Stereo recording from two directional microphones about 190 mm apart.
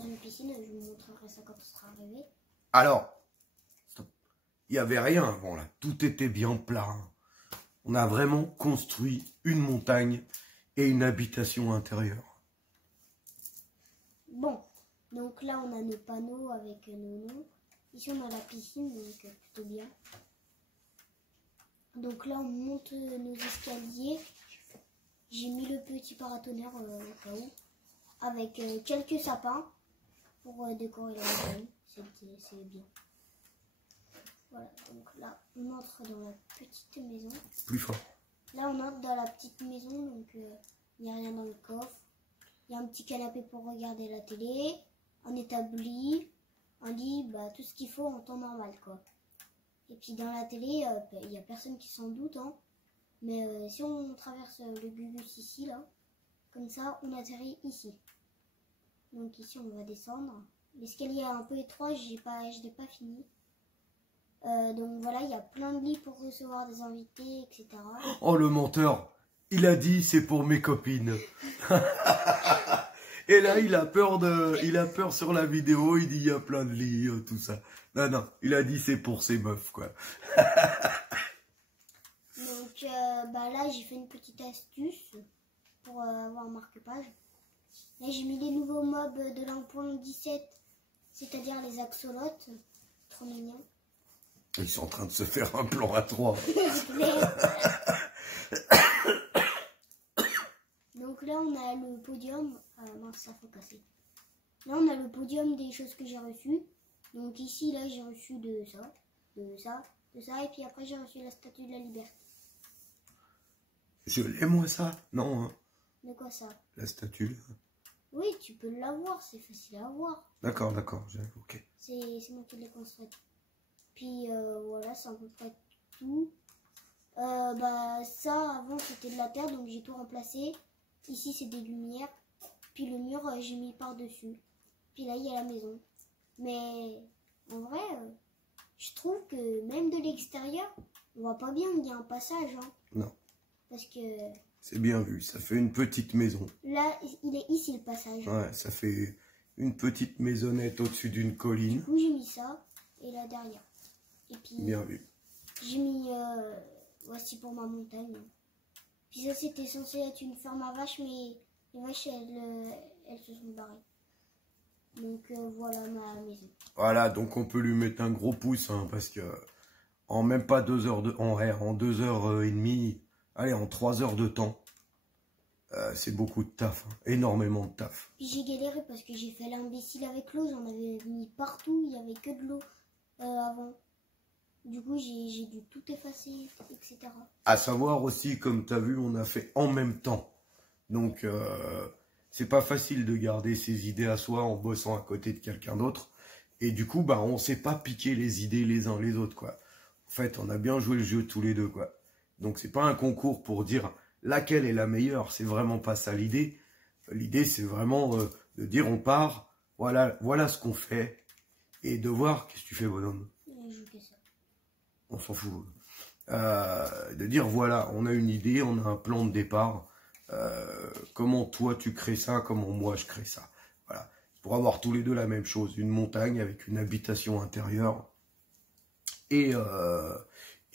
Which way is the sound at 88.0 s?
30° left (ahead or behind).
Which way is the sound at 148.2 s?
15° right (ahead or behind).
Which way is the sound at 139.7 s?
30° left (ahead or behind).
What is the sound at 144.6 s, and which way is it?
Speech, 15° right (ahead or behind).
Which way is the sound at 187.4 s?
5° right (ahead or behind).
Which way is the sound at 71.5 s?
10° right (ahead or behind).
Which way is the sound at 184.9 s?
30° left (ahead or behind).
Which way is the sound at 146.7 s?
30° left (ahead or behind).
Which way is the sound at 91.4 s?
30° left (ahead or behind).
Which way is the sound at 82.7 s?
35° left (ahead or behind).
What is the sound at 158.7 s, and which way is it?
Speech, 30° left (ahead or behind).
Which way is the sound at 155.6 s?
30° left (ahead or behind).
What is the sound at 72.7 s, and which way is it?
Speech, 10° right (ahead or behind).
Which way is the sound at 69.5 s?
10° right (ahead or behind).